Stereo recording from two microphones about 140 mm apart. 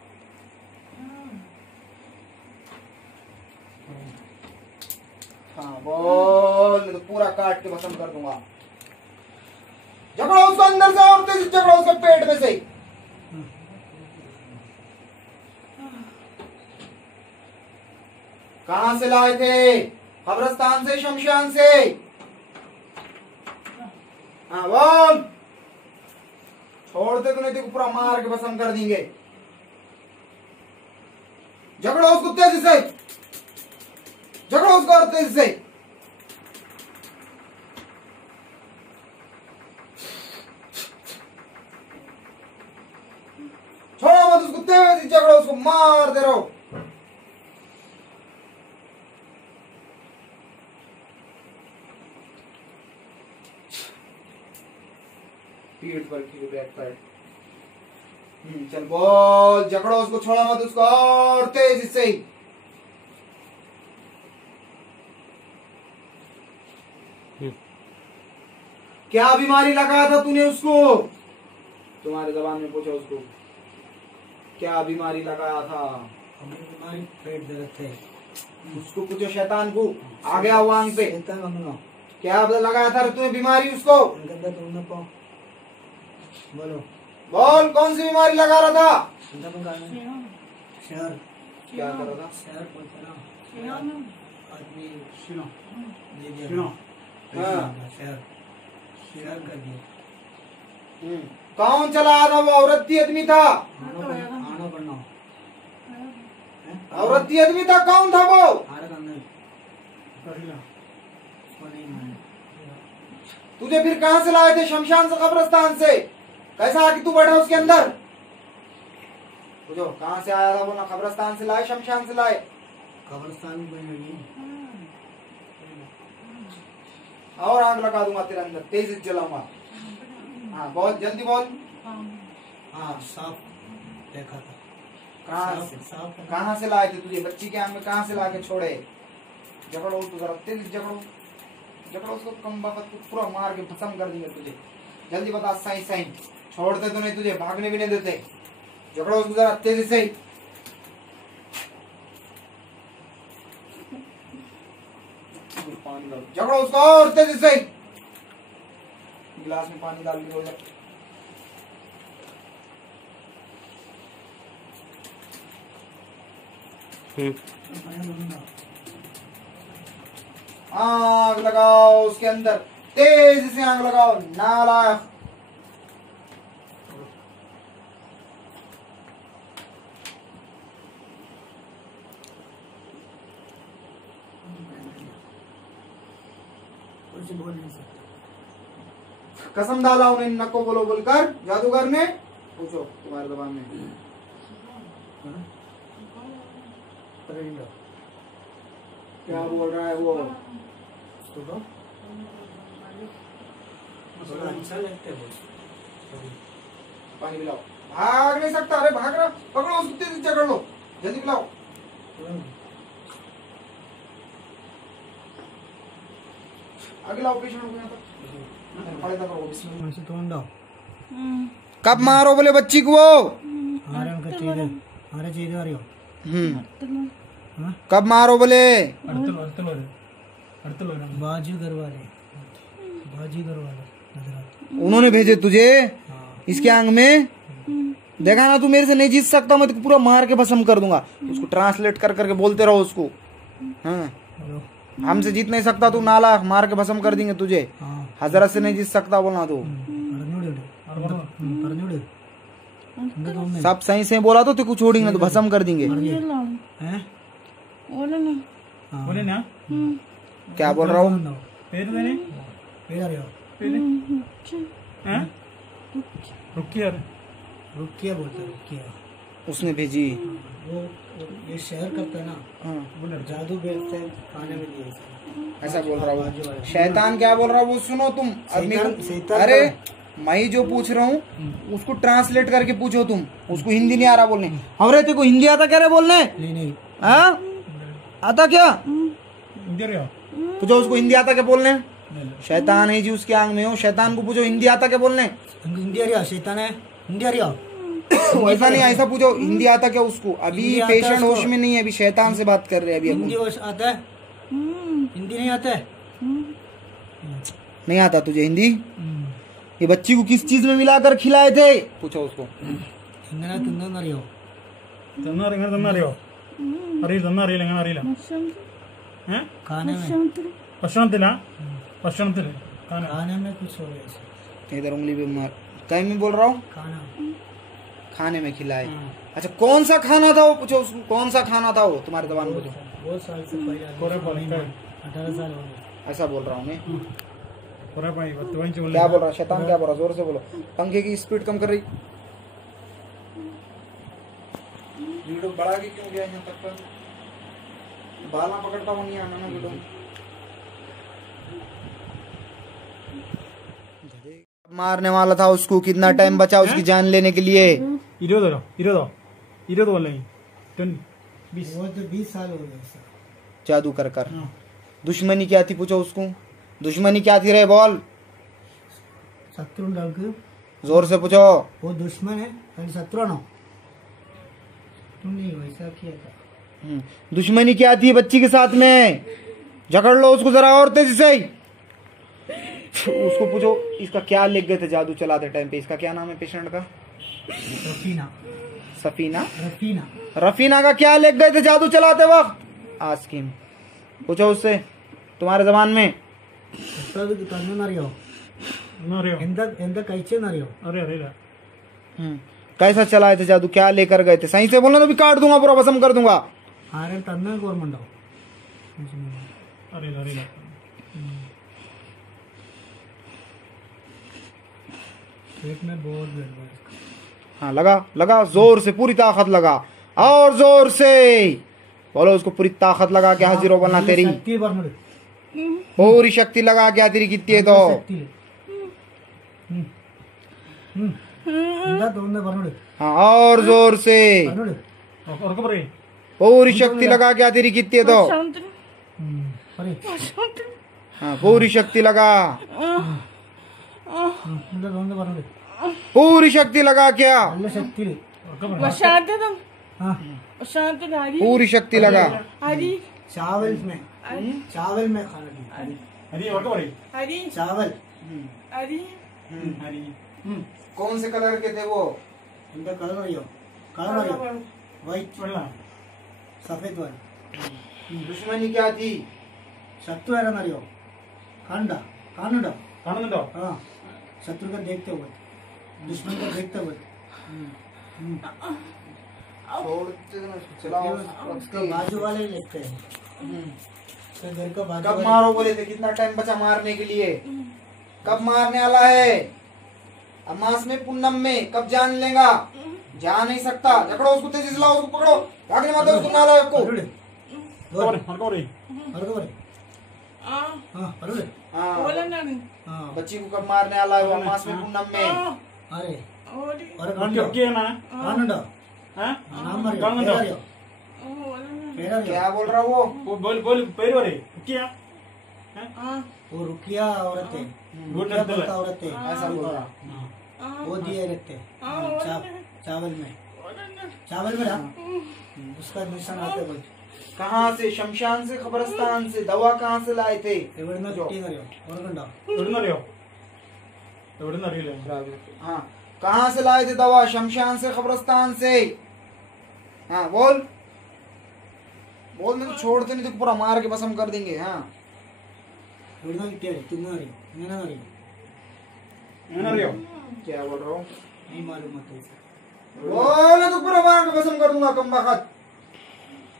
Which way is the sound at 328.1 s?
90° right.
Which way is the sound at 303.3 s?
5° right (ahead or behind).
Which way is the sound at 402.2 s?
45° right (ahead or behind).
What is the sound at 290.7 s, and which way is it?
Speech, 60° right (ahead or behind).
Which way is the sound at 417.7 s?
60° right (ahead or behind).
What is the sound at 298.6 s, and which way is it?
A man's voice, 70° right (ahead or behind).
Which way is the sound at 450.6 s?
40° right (ahead or behind).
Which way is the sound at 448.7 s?
40° right (ahead or behind).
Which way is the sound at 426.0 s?
70° right (ahead or behind).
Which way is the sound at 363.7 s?
40° right (ahead or behind).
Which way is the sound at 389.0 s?
55° right (ahead or behind).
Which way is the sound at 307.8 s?
75° right (ahead or behind).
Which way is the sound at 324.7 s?
75° right (ahead or behind).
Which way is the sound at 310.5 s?
50° right (ahead or behind).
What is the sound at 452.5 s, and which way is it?
A woman's voice, 40° right (ahead or behind).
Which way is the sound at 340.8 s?
90° right.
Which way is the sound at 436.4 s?
65° right (ahead or behind).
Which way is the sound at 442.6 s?
45° right (ahead or behind).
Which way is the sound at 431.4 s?
40° right (ahead or behind).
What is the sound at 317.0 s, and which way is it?
A man's voice, 70° left (ahead or behind).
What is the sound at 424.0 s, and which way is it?
A man's voice, 75° right (ahead or behind).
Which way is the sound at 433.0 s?
60° right (ahead or behind).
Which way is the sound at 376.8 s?
60° right (ahead or behind).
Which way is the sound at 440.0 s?
35° right (ahead or behind).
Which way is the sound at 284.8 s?
40° right (ahead or behind).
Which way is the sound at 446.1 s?
65° right (ahead or behind).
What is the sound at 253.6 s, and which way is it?
Speech, 45° right (ahead or behind).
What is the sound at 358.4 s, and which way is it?
A man's voice, 35° left (ahead or behind).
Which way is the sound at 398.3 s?
45° right (ahead or behind).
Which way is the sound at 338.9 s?
50° right (ahead or behind).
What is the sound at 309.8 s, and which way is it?
A man's voice, 70° right (ahead or behind).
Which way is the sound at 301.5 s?
75° right (ahead or behind).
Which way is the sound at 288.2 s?
45° right (ahead or behind).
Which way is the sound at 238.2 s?
85° right.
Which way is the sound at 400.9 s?
35° left (ahead or behind).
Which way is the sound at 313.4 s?
Centre (ahead or behind).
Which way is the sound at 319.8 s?
Centre (ahead or behind).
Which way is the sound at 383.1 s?
40° right (ahead or behind).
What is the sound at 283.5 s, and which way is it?
A man's voice, 80° right.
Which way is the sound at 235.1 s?
85° right.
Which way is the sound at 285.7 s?
15° right (ahead or behind).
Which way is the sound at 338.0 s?
90° left.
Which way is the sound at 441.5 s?
60° right (ahead or behind).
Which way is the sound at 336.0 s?
75° right (ahead or behind).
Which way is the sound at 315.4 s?
75° left (ahead or behind).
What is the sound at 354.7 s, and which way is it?
Speech, 35° right (ahead or behind).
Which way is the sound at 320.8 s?
65° left (ahead or behind).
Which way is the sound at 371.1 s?
50° right (ahead or behind).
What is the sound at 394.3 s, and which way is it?
A man's voice, 60° right (ahead or behind).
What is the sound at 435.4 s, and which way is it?
Speech, 45° left (ahead or behind).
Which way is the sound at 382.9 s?
55° right (ahead or behind).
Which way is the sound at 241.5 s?
35° right (ahead or behind).